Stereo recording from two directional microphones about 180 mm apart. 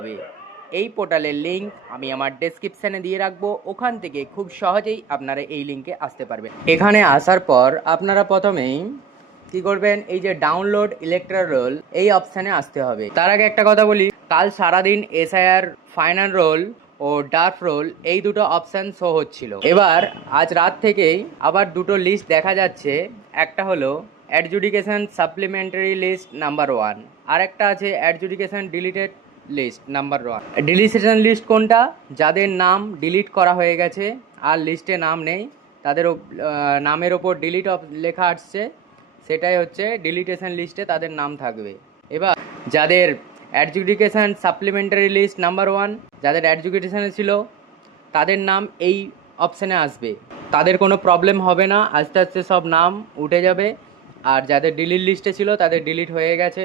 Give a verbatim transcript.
এই পোর্টালের লিঙ্ক আমি আমার ডেসক্রিপশানে দিয়ে রাখবো, ওখান থেকে খুব সহজেই আপনারা এই লিঙ্কে আসতে পারবেন। এখানে আসার পর আপনারা প্রথমেই কি করবেন, এই যে ডাউনলোড ইলেকট্রাল রোল এই অপশানে আসতে হবে। তার আগে একটা কথা বলি, কাল সারাদিন এসআইআর ফাইনাল রোল ও ড্রাফট রোল এই দুটো অপশান শো হচ্ছিল। এবার আজ রাত থেকেই আবার দুটো লিস্ট দেখা যাচ্ছে, একটা হলো adjudication supplementary list number one, আর একটা আছে adjudication deleted list number one. ডিলিটেশন list কোনটা? যাদের নাম ডিলিট করা হয়ে গেছে আর লিস্টে নাম নেই, তাদের নামের ওপর ডিলিট লেখা আসছে, সেটাই হচ্ছে ডিলিটেশন লিস্টে তাদের নাম থাকবে। এবার যাদের adjudication supplementary list number one, যাদের অ্যাডজুডিকেশনে ছিল তাদের নাম এই অপশানে আসবে, তাদের কোনো প্রবলেম হবে না, আস্তে আস্তে সব নাম উঠে যাবে। আর যাদের ডিলিট লিস্টে ছিল তাদের ডিলিট হয়ে গেছে,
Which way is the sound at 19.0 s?
20° right (ahead or behind).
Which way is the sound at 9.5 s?
15° right (ahead or behind).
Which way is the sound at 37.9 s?
25° right (ahead or behind).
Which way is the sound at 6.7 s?
10° right (ahead or behind).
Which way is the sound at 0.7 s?
15° right (ahead or behind).